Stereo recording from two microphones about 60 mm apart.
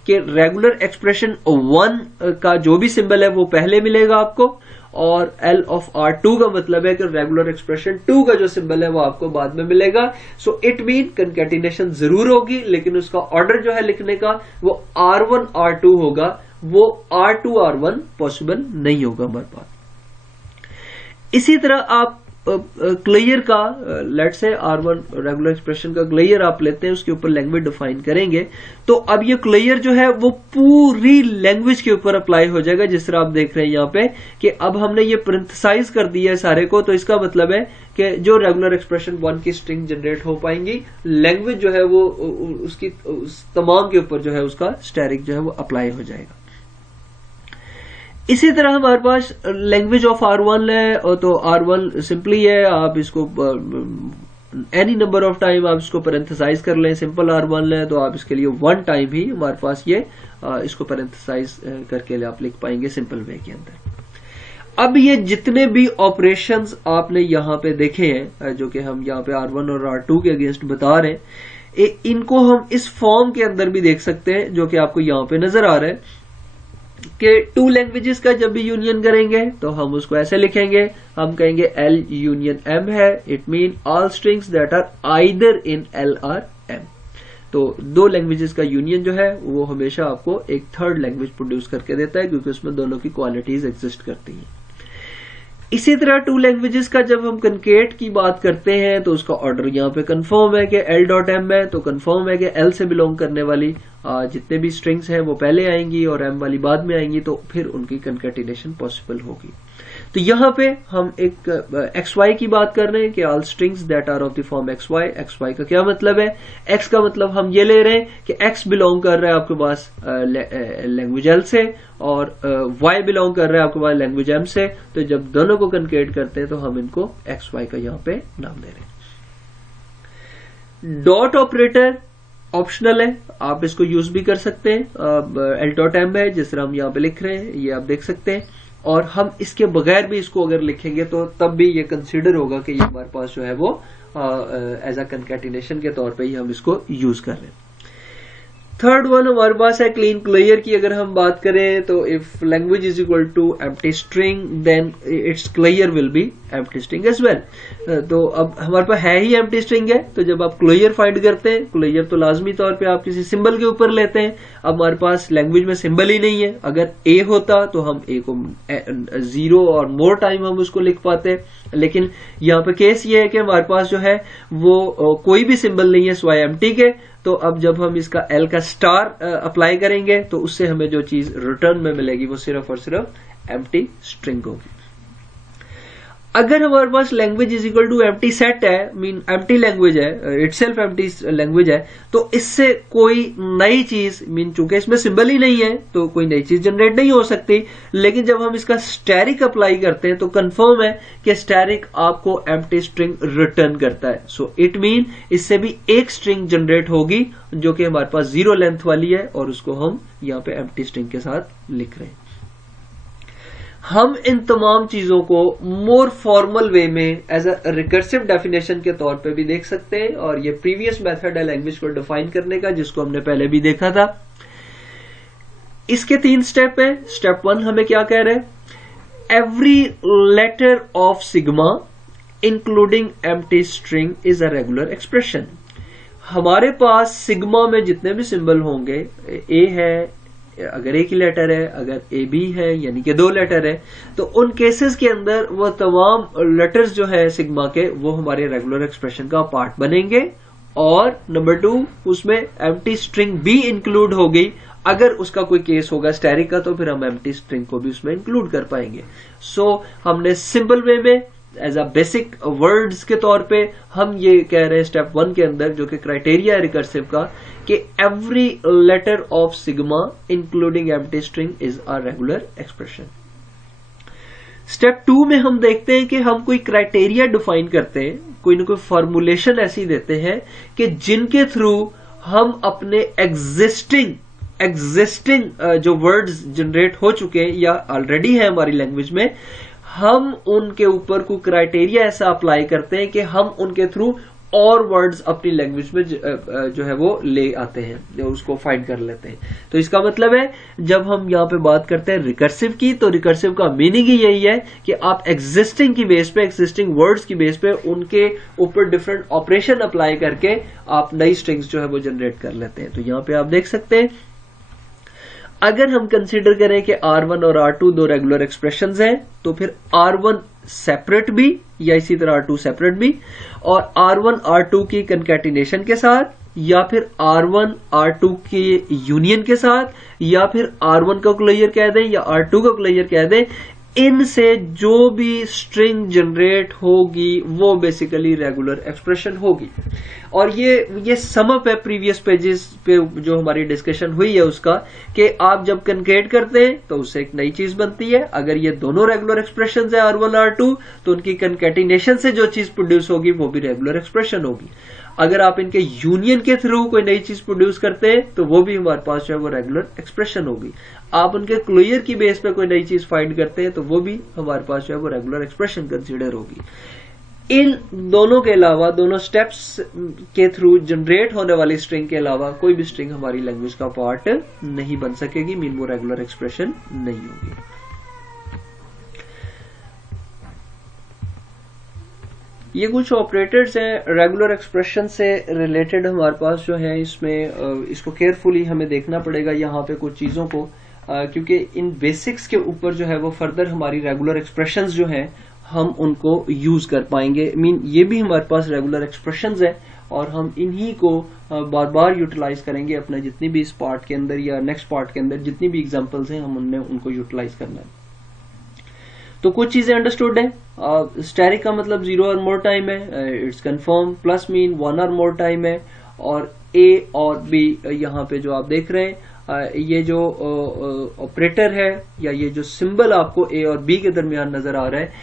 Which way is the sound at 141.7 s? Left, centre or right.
Centre.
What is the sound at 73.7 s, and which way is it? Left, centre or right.
Speech, centre.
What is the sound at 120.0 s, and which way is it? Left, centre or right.
Speech, left.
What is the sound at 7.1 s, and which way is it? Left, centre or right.
Speech, centre.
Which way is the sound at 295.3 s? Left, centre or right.
Centre.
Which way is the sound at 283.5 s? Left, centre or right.
Centre.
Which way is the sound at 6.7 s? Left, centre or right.
Left.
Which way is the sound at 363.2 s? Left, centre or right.
Centre.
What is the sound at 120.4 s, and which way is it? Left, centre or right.
A man's voice, centre.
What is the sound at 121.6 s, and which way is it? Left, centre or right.
Speech, left.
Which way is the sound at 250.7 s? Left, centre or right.
Centre.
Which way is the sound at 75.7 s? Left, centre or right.
Centre.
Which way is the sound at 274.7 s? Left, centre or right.
Centre.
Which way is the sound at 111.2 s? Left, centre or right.
Centre.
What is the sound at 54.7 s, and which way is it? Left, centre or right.
Speech, centre.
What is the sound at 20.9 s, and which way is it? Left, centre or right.
Speech, centre.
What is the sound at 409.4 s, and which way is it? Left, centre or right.
Speech, centre.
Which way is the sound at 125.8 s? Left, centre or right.
Centre.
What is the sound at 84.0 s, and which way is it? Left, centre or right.
Speech, centre.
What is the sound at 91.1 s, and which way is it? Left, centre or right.
Speech, centre.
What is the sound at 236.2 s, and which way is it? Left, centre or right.
A man's voice, centre.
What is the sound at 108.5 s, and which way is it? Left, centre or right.
Speech, centre.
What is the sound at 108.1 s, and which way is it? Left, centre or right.
Speech, centre.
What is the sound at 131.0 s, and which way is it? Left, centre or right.
A man's voice, centre.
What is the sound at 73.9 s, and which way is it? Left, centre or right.
Speech, centre.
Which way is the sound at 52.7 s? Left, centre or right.
Centre.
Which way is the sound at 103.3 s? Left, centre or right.
Centre.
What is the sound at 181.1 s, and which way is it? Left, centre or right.
Speech, centre.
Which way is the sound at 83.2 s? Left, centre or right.
Centre.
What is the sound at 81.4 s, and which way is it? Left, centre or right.
Speech, centre.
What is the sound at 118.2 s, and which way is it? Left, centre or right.
A man's voice, centre.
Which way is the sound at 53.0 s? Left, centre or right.
Centre.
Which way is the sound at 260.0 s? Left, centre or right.
Centre.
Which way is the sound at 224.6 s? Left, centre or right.
Centre.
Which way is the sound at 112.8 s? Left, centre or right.
Left.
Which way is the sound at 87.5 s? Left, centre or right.
Centre.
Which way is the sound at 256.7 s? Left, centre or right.
Centre.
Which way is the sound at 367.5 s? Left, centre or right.
Centre.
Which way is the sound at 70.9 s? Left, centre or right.
Centre.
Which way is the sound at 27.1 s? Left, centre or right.
Centre.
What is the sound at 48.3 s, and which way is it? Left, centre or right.
Speech, centre.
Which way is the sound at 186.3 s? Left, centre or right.
Centre.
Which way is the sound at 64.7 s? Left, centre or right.
Centre.